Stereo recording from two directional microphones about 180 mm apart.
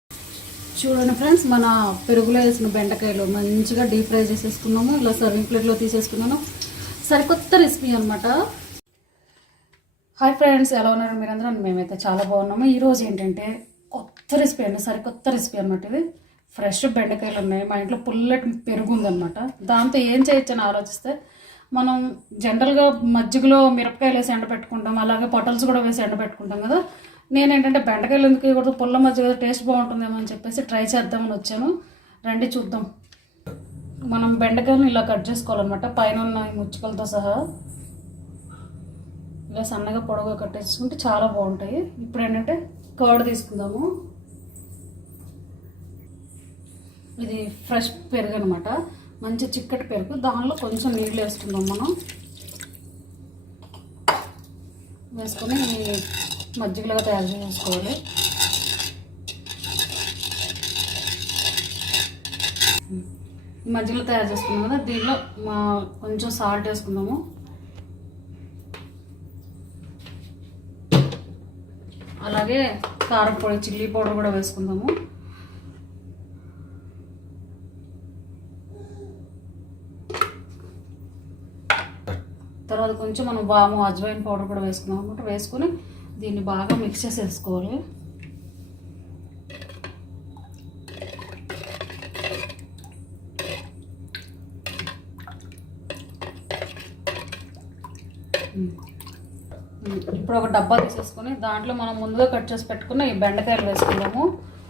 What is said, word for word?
చూడండి ఫ్రెండ్స్, మన పెరుగులో వేసిన బెండకాయలు మంచిగా డీప్ ఫ్రై చేసేసుకున్నాము. ఇలా సర్వింగ్ ప్లేట్లో తీసేసుకున్నాను. సరికొత్త రెసిపీ అనమాట. హాయ్ ఫ్రెండ్స్, ఎలా ఉన్నారు మీరందరూ? మేమైతే చాలా బాగున్నాము. ఈరోజు ఏంటంటే కొత్త రెసిపీ అండి, సరికొత్త రెసిపీ అనమాట. ఇది ఫ్రెష్ బెండకాయలు ఉన్నాయి, మా ఇంట్లో పుల్లటి పెరుగు ఉందన్నమాట. దాంతో ఏం చేయొచ్చని ఆలోచిస్తే, మనం జనరల్గా మజ్జిగలో మిరపకాయలు వేసి ఎండబెట్టుకుంటాం, అలాగే పొటల్స్ కూడా వేసి ఎండబెట్టుకుంటాం కదా. నేనేంటంటే బెండకాయలు ఎందుకు ఇవ్వకూడదు, పుల్ల మజ్జిగ టేస్ట్ బాగుంటుందేమో అని చెప్పేసి ట్రై చేద్దామని వచ్చాను. రండి చూద్దాం. మనం బెండకాయలను ఇలా కట్ చేసుకోవాలన్నమాట, పైన ఉన్న ముచ్చుకలతో సహా ఇలా సన్నగా పొడవుగా కట్ చేసుకుంటే చాలా బాగుంటాయి. ఇప్పుడు ఏంటంటే కర్డ్ తీసుకుందాము. ఇది ఫ్రెష్ పెరుగు అనమాట, మంచి చిక్కటి పెరుగు. దానిలో కొంచెం నీళ్ళు వేసుకుందాం. మనం వేసుకొని మజ్జిగలాగా తయారు చేసుకోవాలి. మజ్జిగలో తయారు చేసుకున్నాం కదా, దీనిలో మా కొంచెం సాల్ట్ వేసుకుందాము. అలాగే కారం పొడి, చిల్లీ పౌడర్ కూడా వేసుకుందాము. తర్వాత కొంచెం మనం వాము, అజ్వైన్ పౌడర్ కూడా వేసుకుందాం అనమాట. వేసుకొని దీన్ని బాగా మిక్స్ చేసేసుకోవాలి. ఇప్పుడు ఒక డబ్బా తీసేసుకొని దాంట్లో మనం ముందుగా కట్ చేసి పెట్టుకున్న ఈ బెండకాయలు వేసుకుందాము.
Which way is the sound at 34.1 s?
35° right (ahead or behind).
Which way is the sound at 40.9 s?
30° right (ahead or behind).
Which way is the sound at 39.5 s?
30° right (ahead or behind).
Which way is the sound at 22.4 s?
45° right (ahead or behind).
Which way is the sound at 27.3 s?
45° right (ahead or behind).